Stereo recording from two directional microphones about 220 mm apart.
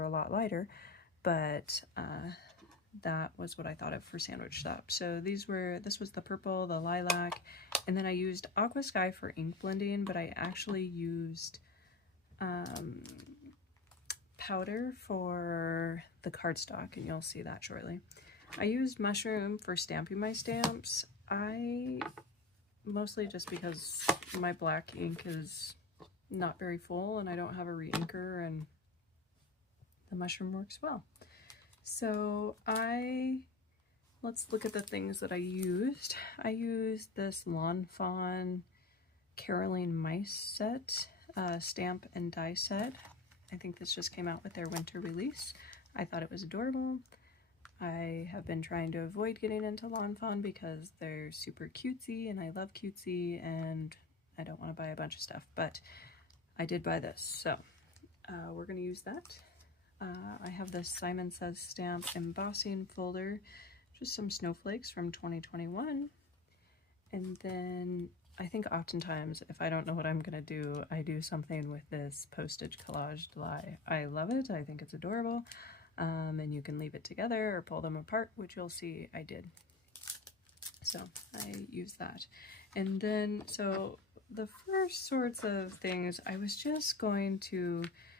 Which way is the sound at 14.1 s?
45° left (ahead or behind).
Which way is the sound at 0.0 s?
40° left (ahead or behind).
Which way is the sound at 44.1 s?
45° left (ahead or behind).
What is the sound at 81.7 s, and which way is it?
Speech, 45° left (ahead or behind).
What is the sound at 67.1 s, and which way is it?
Speech, 45° left (ahead or behind).